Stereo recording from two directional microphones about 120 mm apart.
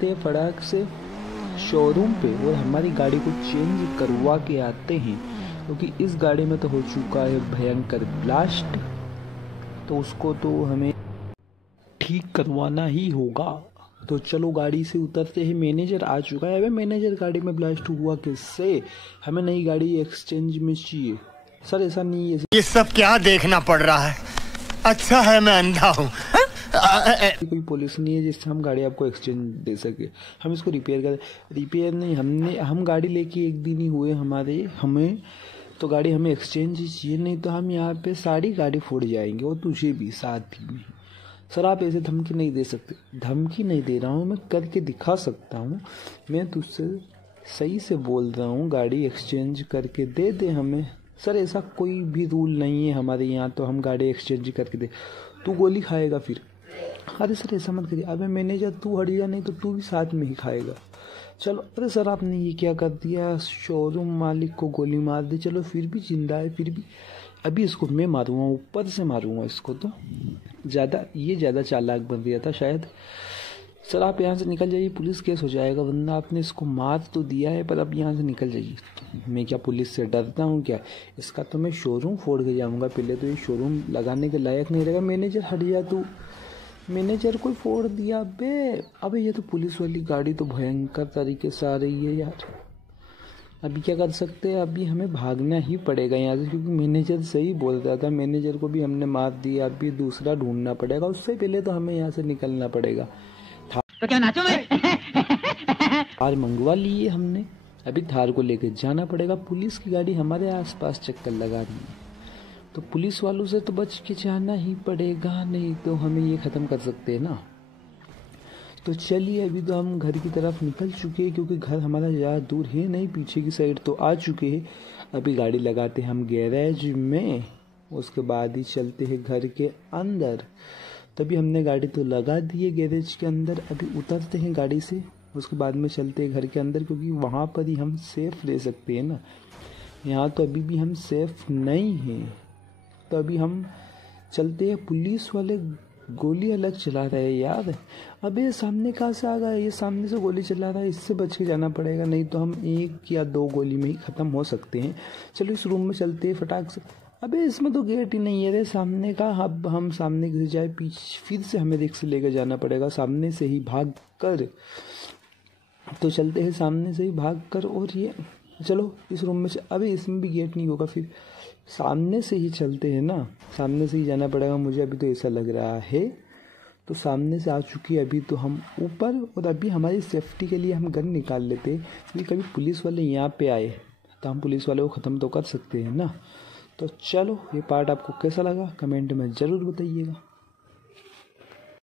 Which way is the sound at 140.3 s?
40° left (ahead or behind).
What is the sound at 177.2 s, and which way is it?
Speech, 30° left (ahead or behind).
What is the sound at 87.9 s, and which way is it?
Speech, 30° left (ahead or behind).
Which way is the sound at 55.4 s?
30° left (ahead or behind).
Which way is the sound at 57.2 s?
45° left (ahead or behind).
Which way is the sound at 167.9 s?
40° left (ahead or behind).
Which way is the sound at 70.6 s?
55° left (ahead or behind).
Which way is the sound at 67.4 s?
55° left (ahead or behind).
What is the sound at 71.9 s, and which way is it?
Speech, 60° left (ahead or behind).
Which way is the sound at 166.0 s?
40° left (ahead or behind).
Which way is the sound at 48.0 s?
30° left (ahead or behind).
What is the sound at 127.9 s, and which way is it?
Speech, 30° left (ahead or behind).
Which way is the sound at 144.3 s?
35° left (ahead or behind).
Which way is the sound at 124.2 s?
35° left (ahead or behind).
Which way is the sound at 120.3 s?
30° left (ahead or behind).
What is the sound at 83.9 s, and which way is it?
Speech, 35° left (ahead or behind).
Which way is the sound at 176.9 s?
20° left (ahead or behind).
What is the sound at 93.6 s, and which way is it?
Speech, 35° left (ahead or behind).